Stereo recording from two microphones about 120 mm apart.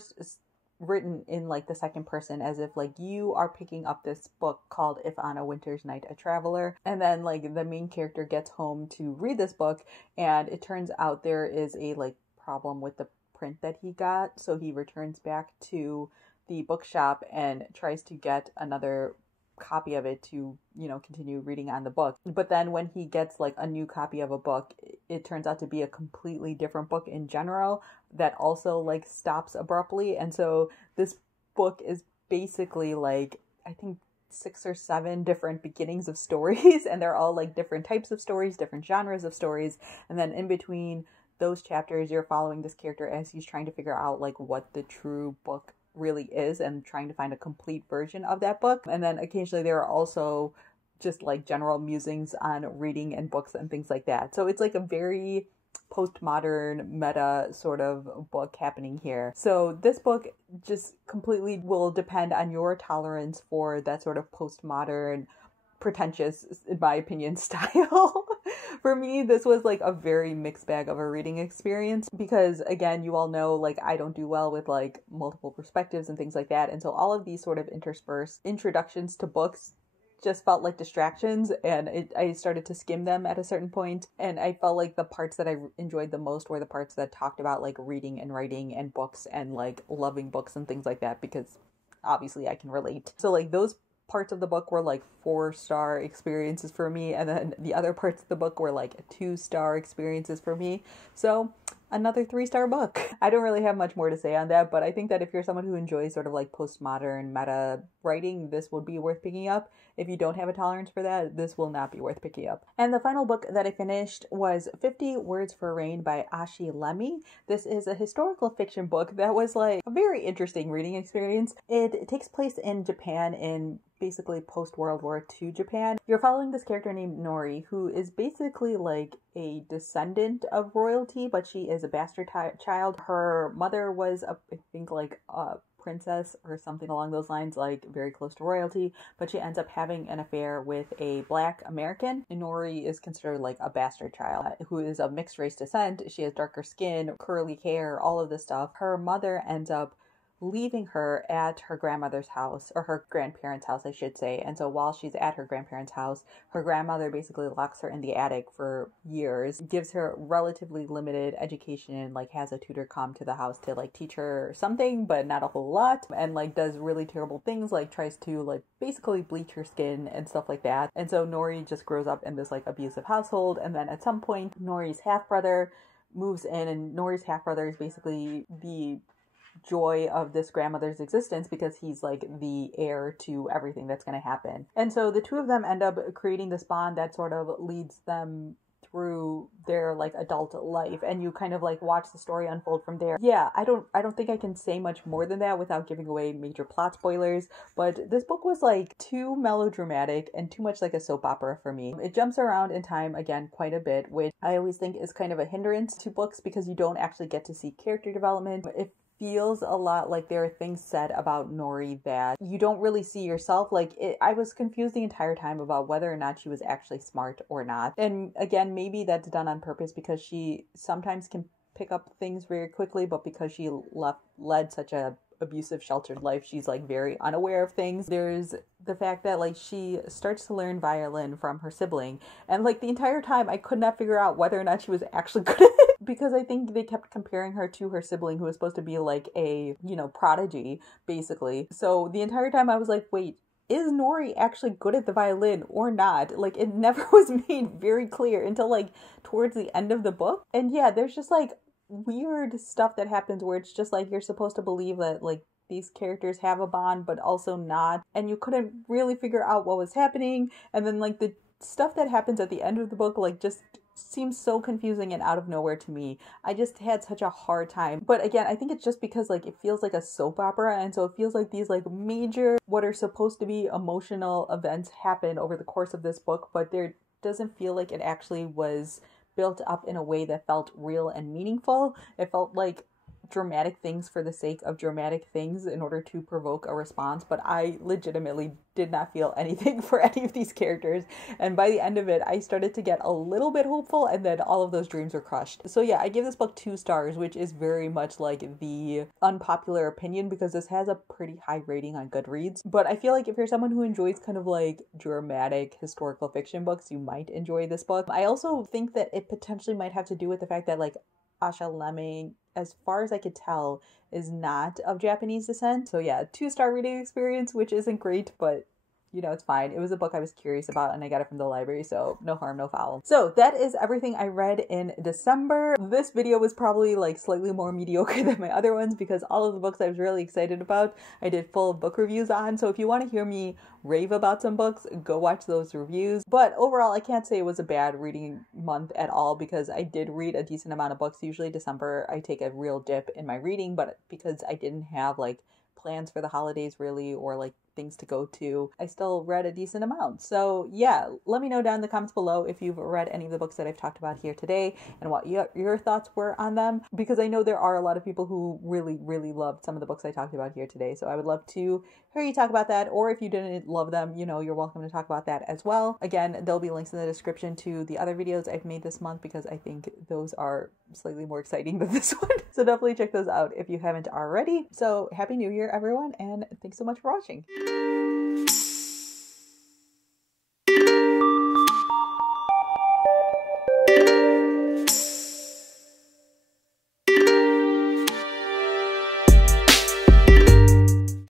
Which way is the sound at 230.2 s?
5° left (ahead or behind).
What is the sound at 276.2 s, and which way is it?
Speech, 10° left (ahead or behind).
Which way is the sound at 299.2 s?
Centre (ahead or behind).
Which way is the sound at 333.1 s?
5° left (ahead or behind).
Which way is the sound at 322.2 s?
Centre (ahead or behind).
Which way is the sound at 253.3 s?
Centre (ahead or behind).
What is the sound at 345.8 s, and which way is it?
Speech, centre (ahead or behind).